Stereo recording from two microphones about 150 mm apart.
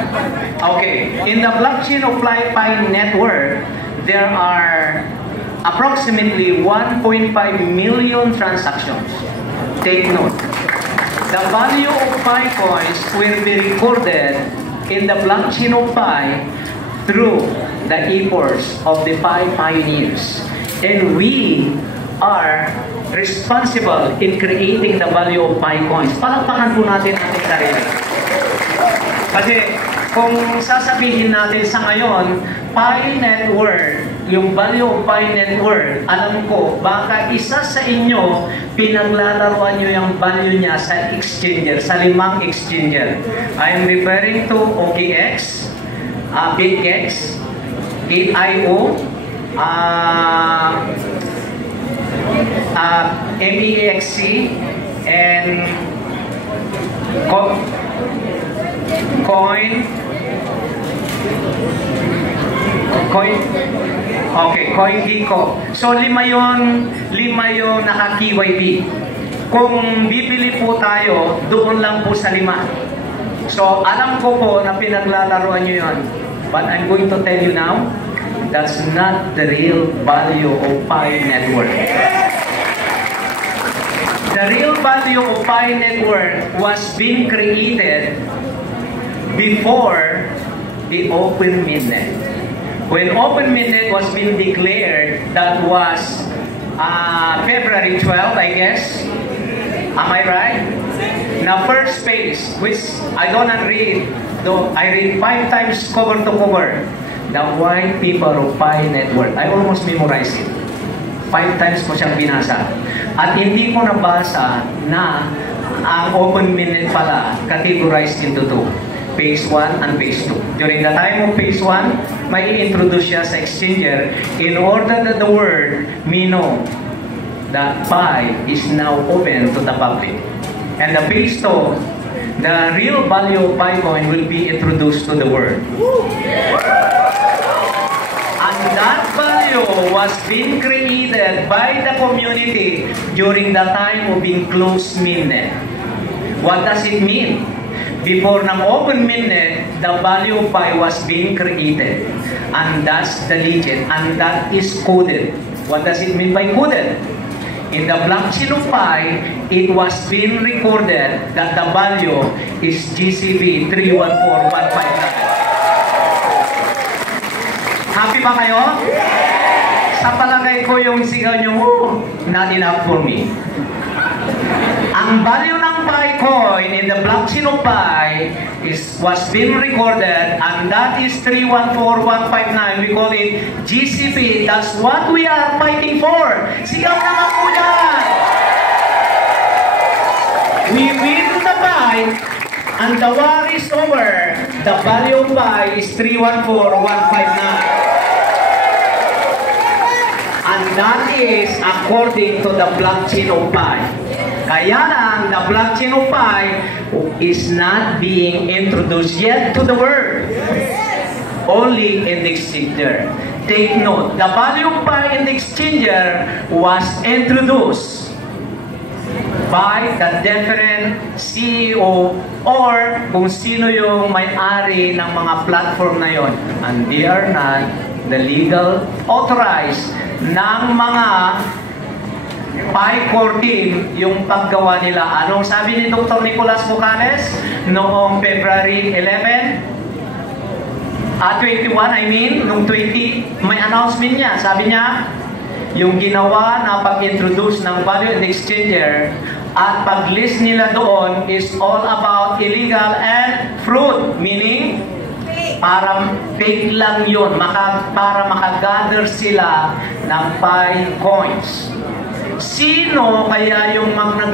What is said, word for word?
Okay, in the blockchain of FlyPi network, there are approximately one point five million transactions. Take note. The value of Pi coins will be recorded in the blockchain of Pi through the efforts of the Pi pioneers. And we are responsible in creating the value of Pi coins. Palakpakan po natin ating sarili. Kasi kung sasabihin natin sa ngayon, Pi network, yung value of Pi network, alam ko, baka isa sa inyo, pinaglalaruan nyo yung value niya sa exchanger, sa limang exchanger. I am referring to O K X, uh, BitGex, Gate I O, uh, uh, M E X C, and Co Coin, Coin, okay, CoinGecko. So lima yon, lima yon naka-K Y B. Kung bibili po tayo, doon lang po sa lima. So alam ko po na pinaglalaroan nyo yun. But I'm going to tell you now, that's not the real value of Pi network. The real value of Pi network was being created before the Open Mainnet. When Open Mainnet was being declared, that was uh, February twelfth, I guess. Am I right? Now, first page, which I don't read, though I read five times cover to cover, the white paper of Pi network. I almost memorized it. Five times ko siyang binasa. At hindi ko nabasa na ang Open Mainnet pala categorized into two. Phase one and Phase two. During the time of Phase one, may i-introduce siya sa exchanger in order that the world may know that Pi is now open to the public. And the Phase two, the real value of Pi coin will be introduced to the world. And that value was being created by the community during the time of being closed mainnet. What does it mean? Before ng Open Mainnet, the value of Pi was being created. And that's the legend. And that is coded. What does it mean by coded? In the blockchain of Pi, it was being recorded that the value is G C B three one four one five nine. Happy ba kayo? Sa palagay ko yung sigaw nyo, oh, not enough for me. Ang value ng Pi coin in the blockchain of Pi is was being recorded, and that is three one four one five nine. We call it G C P. That's what we are fighting for. Sigaw naman po yan! We win the fight, and the war is over. The value of Pi is three one four one five nine. And that is according to the blockchain of Pi. Kaya lang, the blockchain of Pi is not being introduced yet to the world. Only in the exchanger. Take note, the value of Pi in the exchanger was introduced by the different C E O or kung sino yung may-ari ng mga platform na yon. And they are not the legal authorized ng mga Pi core team yung paggawa nila. Anong sabi ni Doctor Nicolas Bucanes noong February eleventh? Ah, twenty-one, I mean, noong twenty, may announcement niya. Sabi niya, yung ginawa na pag-introduce ng value in the exchanger at pag-list nila doon is all about illegal and fraud, meaning para fake lang yun, maka, para makagather sila ng Pi coins. Sino kaya yung mag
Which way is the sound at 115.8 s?
20° left (ahead or behind).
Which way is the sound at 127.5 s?
20° left (ahead or behind).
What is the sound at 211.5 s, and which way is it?
A man's voice, 20° left (ahead or behind).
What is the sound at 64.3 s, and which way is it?
A man's voice, 20° left (ahead or behind).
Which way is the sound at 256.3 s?
20° left (ahead or behind).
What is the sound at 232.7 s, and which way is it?
Speech, 20° left (ahead or behind).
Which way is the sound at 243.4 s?
20° left (ahead or behind).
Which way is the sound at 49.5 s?
15° left (ahead or behind).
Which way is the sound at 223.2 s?
20° left (ahead or behind).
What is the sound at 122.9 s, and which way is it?
Speech, 20° left (ahead or behind).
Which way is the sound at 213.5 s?
15° left (ahead or behind).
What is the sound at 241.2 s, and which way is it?
Speech, 20° left (ahead or behind).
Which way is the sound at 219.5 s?
20° left (ahead or behind).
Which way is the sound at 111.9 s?
20° left (ahead or behind).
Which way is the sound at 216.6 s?
20° left (ahead or behind).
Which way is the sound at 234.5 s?
20° left (ahead or behind).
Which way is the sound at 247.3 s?
20° left (ahead or behind).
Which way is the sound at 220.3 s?
20° left (ahead or behind).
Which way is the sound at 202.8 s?
20° left (ahead or behind).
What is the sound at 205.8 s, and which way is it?
A man's voice, 20° left (ahead or behind).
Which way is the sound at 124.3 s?
20° left (ahead or behind).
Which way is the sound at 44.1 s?
15° left (ahead or behind).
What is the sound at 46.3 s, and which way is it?
Speech, 15° left (ahead or behind).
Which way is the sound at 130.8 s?
20° left (ahead or behind).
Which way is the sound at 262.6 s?
20° left (ahead or behind).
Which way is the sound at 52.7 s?
15° left (ahead or behind).